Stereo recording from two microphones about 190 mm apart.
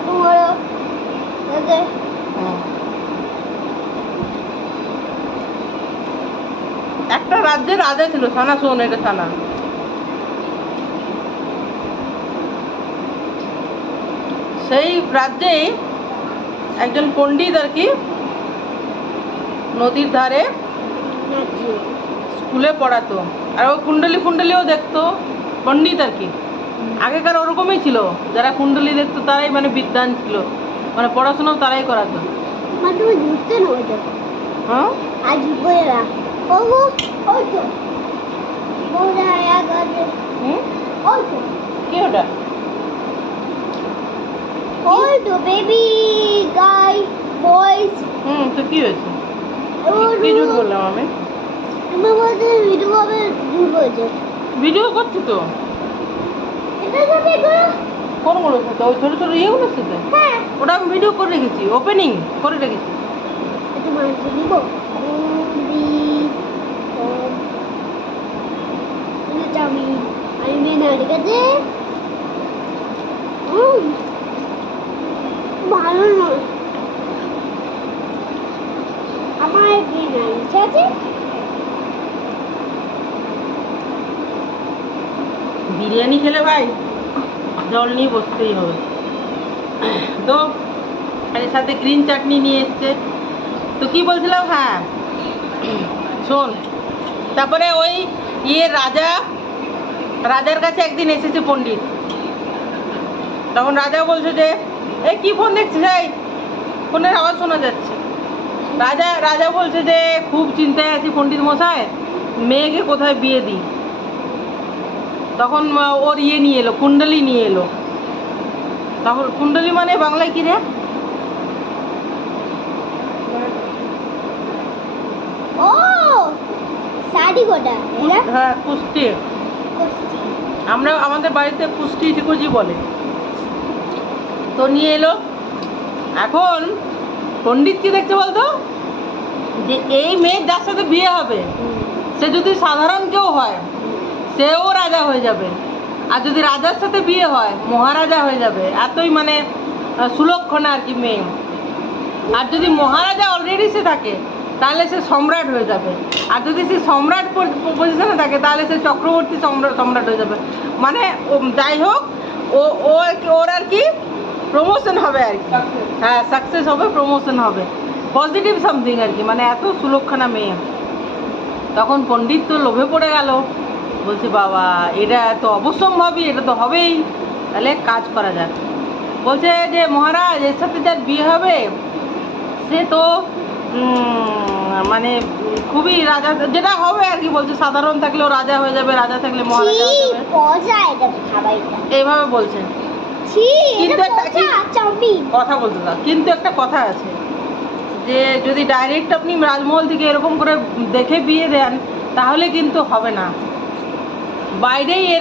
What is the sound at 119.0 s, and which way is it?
A man's voice, 5° left (ahead or behind).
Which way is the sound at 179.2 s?
5° left (ahead or behind).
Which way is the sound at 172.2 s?
5° left (ahead or behind).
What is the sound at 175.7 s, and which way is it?
A man's voice, 5° left (ahead or behind).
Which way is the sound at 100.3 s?
Centre (ahead or behind).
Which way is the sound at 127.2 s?
30° right (ahead or behind).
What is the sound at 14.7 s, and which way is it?
A woman's voice, centre (ahead or behind).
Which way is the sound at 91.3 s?
5° left (ahead or behind).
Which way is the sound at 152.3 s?
5° left (ahead or behind).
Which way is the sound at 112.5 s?
10° left (ahead or behind).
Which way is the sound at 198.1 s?
Centre (ahead or behind).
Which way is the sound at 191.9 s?
5° left (ahead or behind).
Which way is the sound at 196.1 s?
Centre (ahead or behind).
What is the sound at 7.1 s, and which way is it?
Chatter, centre (ahead or behind).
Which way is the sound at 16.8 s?
Centre (ahead or behind).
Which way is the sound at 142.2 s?
5° left (ahead or behind).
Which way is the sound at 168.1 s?
10° left (ahead or behind).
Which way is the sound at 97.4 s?
Centre (ahead or behind).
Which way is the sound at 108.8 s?
Centre (ahead or behind).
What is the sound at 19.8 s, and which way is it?
A woman's voice, centre (ahead or behind).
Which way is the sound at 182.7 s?
5° left (ahead or behind).